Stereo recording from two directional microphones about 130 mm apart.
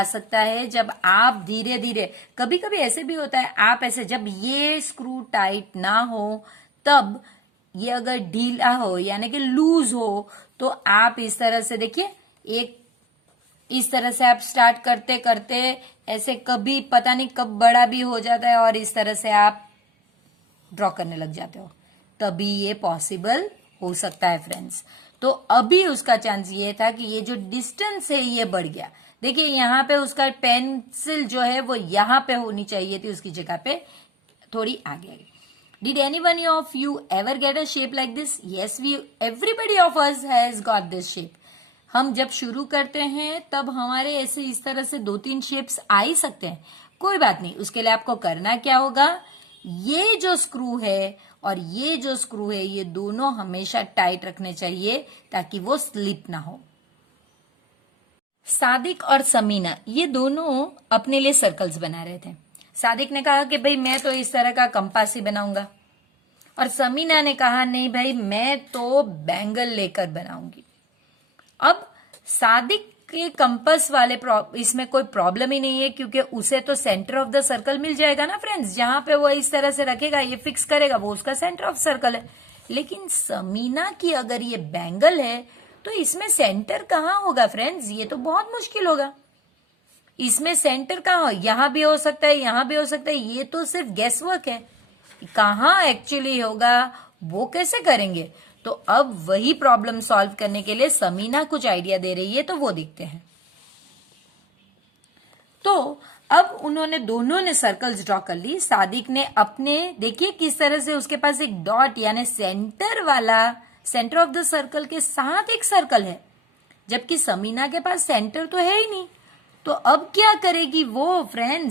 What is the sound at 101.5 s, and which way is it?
A woman's voice, 30° left (ahead or behind).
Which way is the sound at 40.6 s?
25° left (ahead or behind).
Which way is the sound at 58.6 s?
35° left (ahead or behind).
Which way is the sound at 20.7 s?
25° left (ahead or behind).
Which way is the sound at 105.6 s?
35° left (ahead or behind).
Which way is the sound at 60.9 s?
45° left (ahead or behind).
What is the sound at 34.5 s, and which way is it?
A woman's voice, 35° left (ahead or behind).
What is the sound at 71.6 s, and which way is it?
A woman's voice, 30° left (ahead or behind).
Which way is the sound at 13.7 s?
30° left (ahead or behind).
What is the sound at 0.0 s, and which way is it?
A woman's voice, 25° left (ahead or behind).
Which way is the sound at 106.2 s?
20° left (ahead or behind).